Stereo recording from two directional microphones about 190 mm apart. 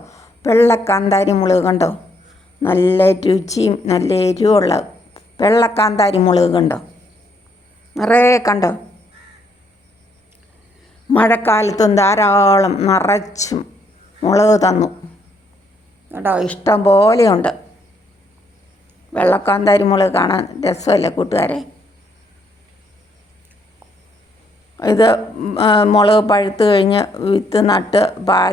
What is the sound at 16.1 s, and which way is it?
A woman's voice, 10° right (ahead or behind).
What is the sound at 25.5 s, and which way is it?
Speech, 30° left (ahead or behind).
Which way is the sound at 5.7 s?
30° left (ahead or behind).